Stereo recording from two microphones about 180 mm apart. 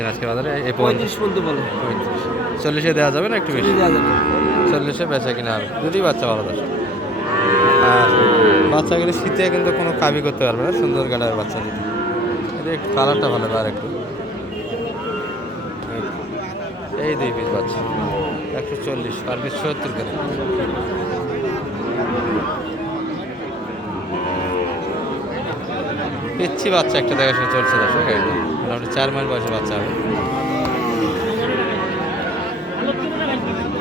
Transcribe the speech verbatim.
আজকে বাজারে এই পঁয়ত্রিশ পর্যন্ত বলে, পঁয়ত্রিশ চল্লিশে দেওয়া যাবে না, একটু বেশি দেওয়া যাবে, চল্লিশে বেচা কিনা হবে যদি বাচ্চা ভালো থাকে। আর বাচ্চাগুলি শীতে কিন্তু কোনো কাবি করতে পারবে না, সুন্দর গাড়ার বাচ্চা যদি এটা একটু কালারটা ভালো আর একটু। এই দুই পিস বাচ্চা একশো চল্লিশ পার পিস সত্তর করে। পিচ্ছি বাচ্চা একটা দেখাশোনা চলছে দর্শক, মোটামুটি চার মাস বয়সে বাচ্চা হবে।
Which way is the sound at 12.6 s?
20° left (ahead or behind).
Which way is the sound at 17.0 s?
10° left (ahead or behind).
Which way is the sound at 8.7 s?
25° left (ahead or behind).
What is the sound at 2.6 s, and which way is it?
Speech, 5° left (ahead or behind).